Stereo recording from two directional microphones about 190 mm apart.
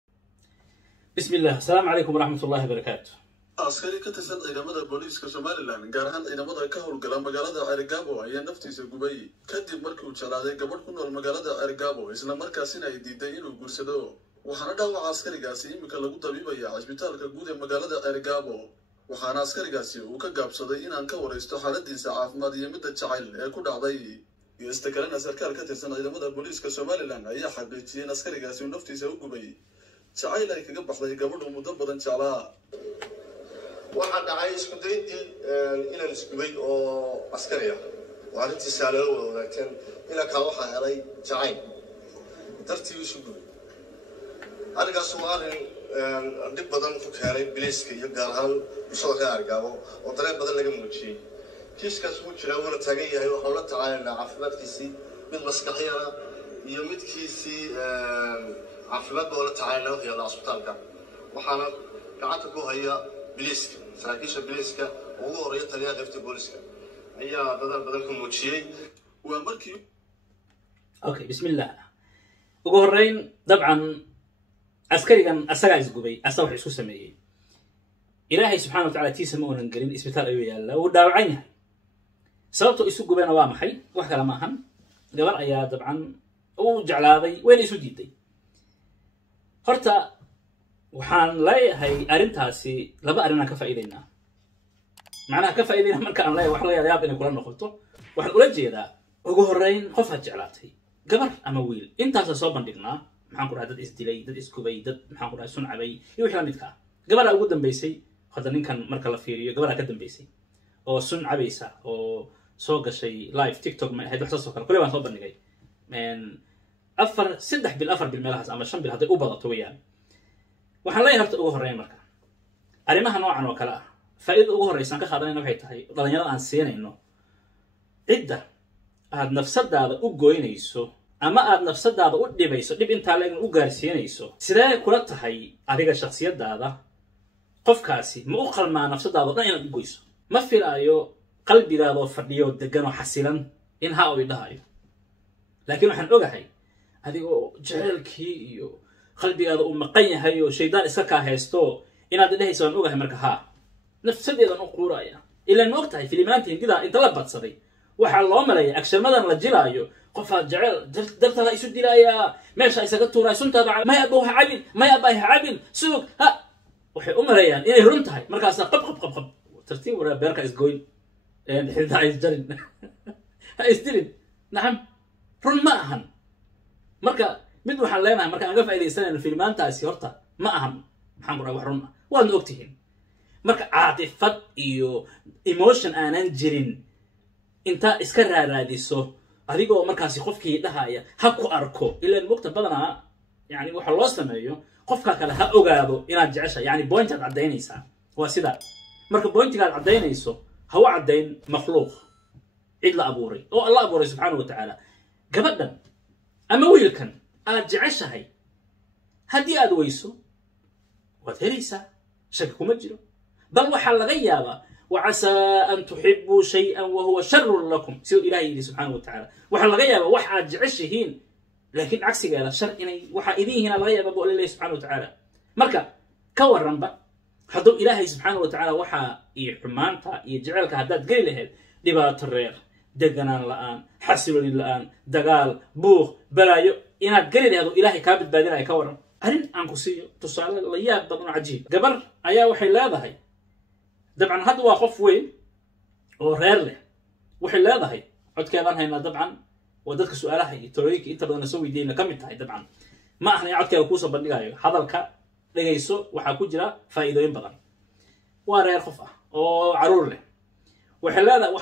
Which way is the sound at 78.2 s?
10° right (ahead or behind).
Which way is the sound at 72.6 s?
15° right (ahead or behind).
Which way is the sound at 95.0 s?
Centre (ahead or behind).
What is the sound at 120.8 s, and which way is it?
Speech, 15° right (ahead or behind).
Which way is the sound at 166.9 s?
15° right (ahead or behind).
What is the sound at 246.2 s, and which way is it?
Speech, 15° right (ahead or behind).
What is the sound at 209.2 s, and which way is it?
A man's voice, 15° right (ahead or behind).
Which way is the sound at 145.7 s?
15° right (ahead or behind).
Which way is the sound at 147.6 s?
15° right (ahead or behind).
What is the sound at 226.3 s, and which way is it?
Speech, 15° right (ahead or behind).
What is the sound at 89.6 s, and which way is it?
Speech, 10° right (ahead or behind).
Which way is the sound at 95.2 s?
15° right (ahead or behind).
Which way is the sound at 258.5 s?
20° right (ahead or behind).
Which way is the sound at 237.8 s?
10° right (ahead or behind).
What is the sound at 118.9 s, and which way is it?
Speech, 15° right (ahead or behind).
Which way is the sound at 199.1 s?
15° right (ahead or behind).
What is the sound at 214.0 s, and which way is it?
Speech, 10° right (ahead or behind).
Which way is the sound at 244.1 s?
15° right (ahead or behind).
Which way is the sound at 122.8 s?
15° right (ahead or behind).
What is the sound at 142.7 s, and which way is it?
Speech, 15° right (ahead or behind).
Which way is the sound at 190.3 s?
10° right (ahead or behind).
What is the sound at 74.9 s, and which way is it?
Speech, 15° right (ahead or behind).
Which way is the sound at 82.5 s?
10° right (ahead or behind).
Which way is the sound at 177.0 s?
10° right (ahead or behind).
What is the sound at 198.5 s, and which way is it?
Music, centre (ahead or behind).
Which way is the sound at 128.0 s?
15° right (ahead or behind).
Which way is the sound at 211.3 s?
15° right (ahead or behind).